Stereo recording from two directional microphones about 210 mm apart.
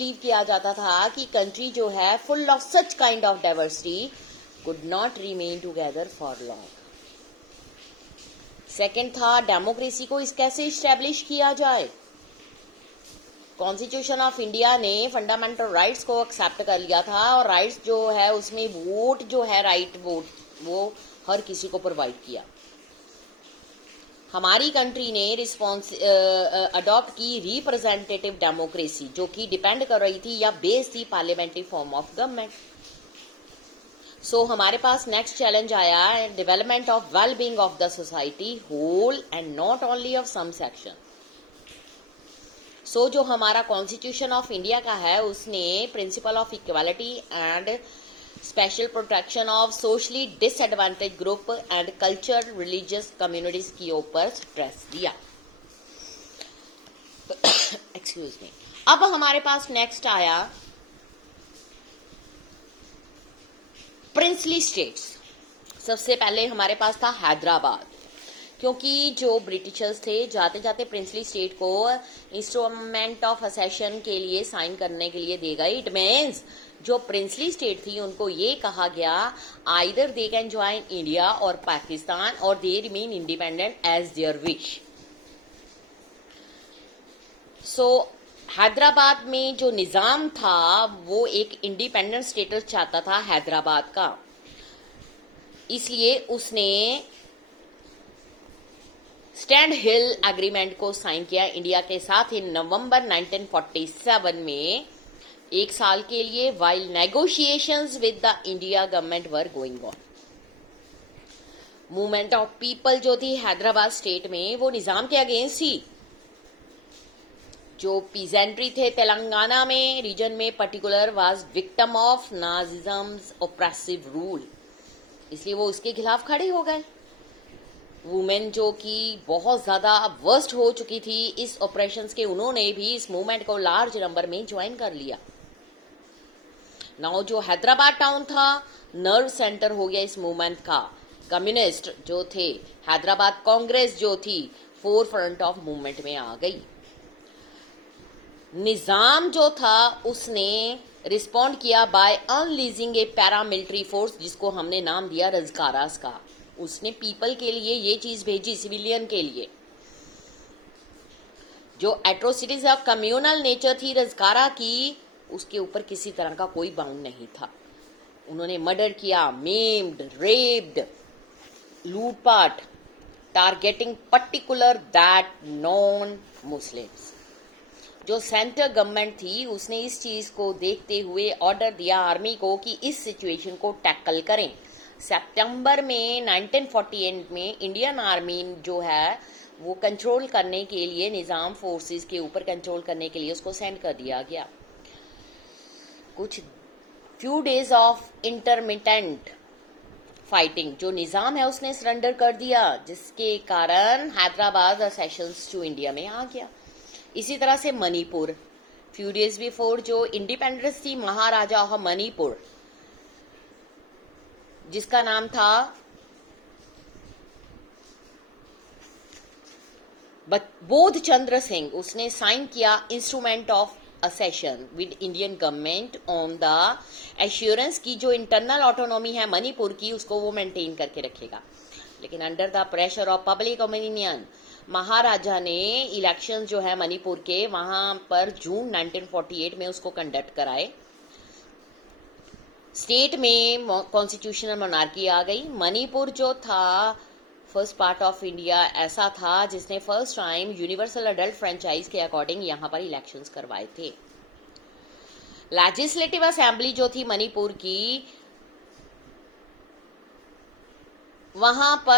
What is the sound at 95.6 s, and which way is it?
A woman's voice, 20° left (ahead or behind).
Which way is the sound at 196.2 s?
40° left (ahead or behind).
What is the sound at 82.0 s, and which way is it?
A woman's voice, 15° left (ahead or behind).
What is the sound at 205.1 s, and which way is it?
A woman's voice, 20° left (ahead or behind).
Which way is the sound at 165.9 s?
20° left (ahead or behind).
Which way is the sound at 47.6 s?
20° left (ahead or behind).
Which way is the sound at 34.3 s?
20° left (ahead or behind).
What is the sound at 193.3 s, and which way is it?
A woman's voice, 20° left (ahead or behind).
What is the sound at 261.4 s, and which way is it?
A woman's voice, 25° left (ahead or behind).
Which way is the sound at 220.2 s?
25° left (ahead or behind).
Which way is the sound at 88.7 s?
20° left (ahead or behind).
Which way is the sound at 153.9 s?
20° left (ahead or behind).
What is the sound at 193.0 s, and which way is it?
A woman's voice, 40° left (ahead or behind).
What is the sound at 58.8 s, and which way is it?
A woman's voice, 25° left (ahead or behind).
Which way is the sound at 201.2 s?
20° left (ahead or behind).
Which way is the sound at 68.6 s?
20° left (ahead or behind).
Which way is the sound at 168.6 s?
20° left (ahead or behind).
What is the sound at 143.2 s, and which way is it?
Speech, 20° left (ahead or behind).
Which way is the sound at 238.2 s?
20° left (ahead or behind).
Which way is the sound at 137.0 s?
20° left (ahead or behind).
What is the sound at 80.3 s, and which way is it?
A woman's voice, 20° left (ahead or behind).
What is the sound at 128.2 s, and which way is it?
A woman's voice, 25° left (ahead or behind).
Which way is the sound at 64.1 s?
20° left (ahead or behind).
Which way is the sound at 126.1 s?
20° left (ahead or behind).